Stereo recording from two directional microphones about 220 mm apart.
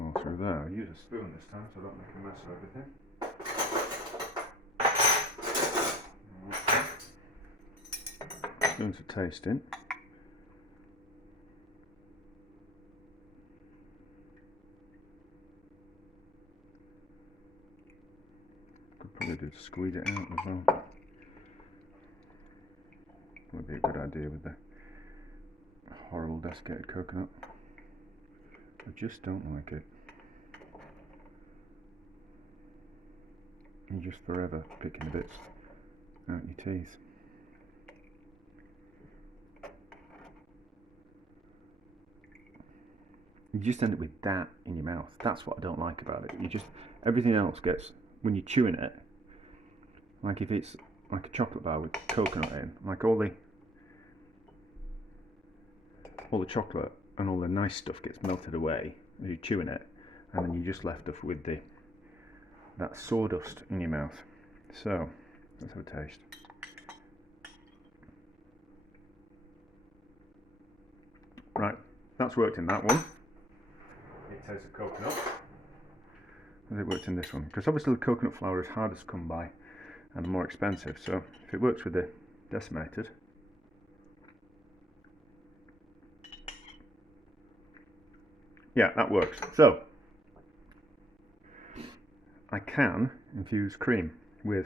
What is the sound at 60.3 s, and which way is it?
Speech, 10° left (ahead or behind).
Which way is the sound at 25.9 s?
20° right (ahead or behind).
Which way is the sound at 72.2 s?
15° left (ahead or behind).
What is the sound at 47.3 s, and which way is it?
Speech, 25° right (ahead or behind).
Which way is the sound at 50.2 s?
30° right (ahead or behind).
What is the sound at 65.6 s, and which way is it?
Speech, 15° left (ahead or behind).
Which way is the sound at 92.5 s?
5° left (ahead or behind).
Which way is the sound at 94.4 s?
10° left (ahead or behind).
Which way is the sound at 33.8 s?
35° right (ahead or behind).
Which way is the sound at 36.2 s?
35° right (ahead or behind).